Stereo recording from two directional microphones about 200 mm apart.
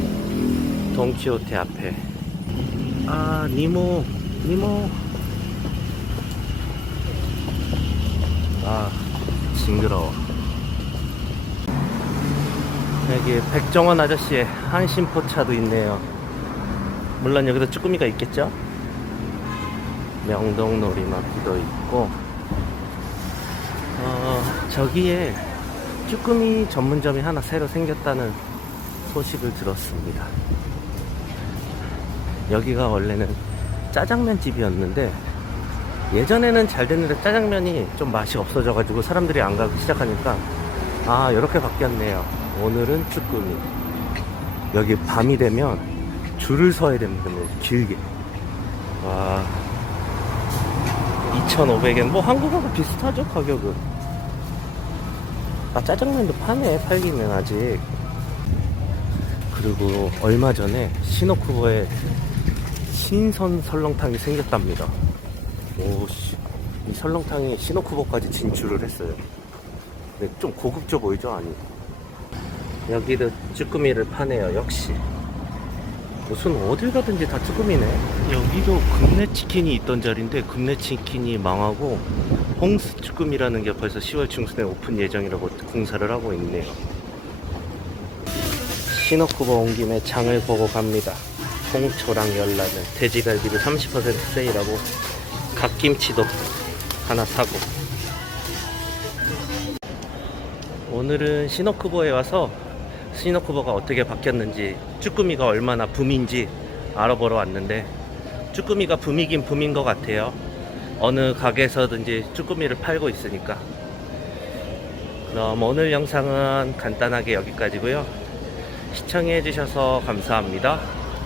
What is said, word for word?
돈키호테 앞에. 아, 니모, 니모. 아, 징그러워. 여기 백종원 아저씨의 한심포차도 있네요. 물론 여기도 쭈꾸미가 있겠죠? 명동놀이마트도 있고, 어, 저기에 쭈꾸미 전문점이 하나 새로 생겼다는 소식을 들었습니다. 여기가 원래는 짜장면 집이었는데, 예전에는 잘 됐는데 짜장면이 좀 맛이 없어져가지고 사람들이 안 가기 시작하니까, 아, 이렇게 바뀌었네요. 오늘은 쭈꾸미. 여기 밤이 되면 줄을 서야 됩니다. 길게. 와, 이천오백 엔. 뭐 한국하고 비슷하죠, 가격은. 아, 짜장면도 파네, 팔기는 아직. 그리고 얼마 전에 시노쿠보에 신선 설렁탕이 생겼답니다. 오씨, 이 설렁탕이 시노쿠보까지 진출을 했어요. 근데 좀 고급져 보이죠? 아니, 여기도 쭈꾸미를 파네요. 역시 무슨 어딜 가든지 다 쭈꾸미네. 여기도 금내치킨이 있던 자리인데 금내치킨이 망하고 홍스 쭈꾸미라는 게 벌써 시월 중순에 오픈 예정이라고 공사를 하고 있네요. 시노쿠보 온 김에 장을 보고 갑니다. 홍초랑 열라면, 돼지갈비도 삼십 퍼센트 세일하고 갓김치도 하나 사고. 오늘은 시노쿠보에 와서 시노쿠보가 어떻게 바뀌었는지, 쭈꾸미가 얼마나 붐인지 알아보러 왔는데, 쭈꾸미가 붐이긴 붐인 것 같아요. 어느 가게에서든지 쭈꾸미를 팔고 있으니까. 그럼 오늘 영상은 간단하게 여기까지고요. 시청해 주셔서 감사합니다.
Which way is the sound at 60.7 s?
25° left (ahead or behind).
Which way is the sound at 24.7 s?
Centre (ahead or behind).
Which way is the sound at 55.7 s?
20° left (ahead or behind).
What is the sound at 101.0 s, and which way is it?
Speech, 5° left (ahead or behind).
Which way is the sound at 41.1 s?
15° left (ahead or behind).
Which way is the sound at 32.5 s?
10° left (ahead or behind).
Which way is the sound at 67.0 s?
20° left (ahead or behind).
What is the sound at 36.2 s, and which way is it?
Speech, 15° left (ahead or behind).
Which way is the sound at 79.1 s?
Centre (ahead or behind).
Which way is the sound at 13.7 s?
5° left (ahead or behind).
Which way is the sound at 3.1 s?
Centre (ahead or behind).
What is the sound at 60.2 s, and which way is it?
Speech, 15° left (ahead or behind).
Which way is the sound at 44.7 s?
15° left (ahead or behind).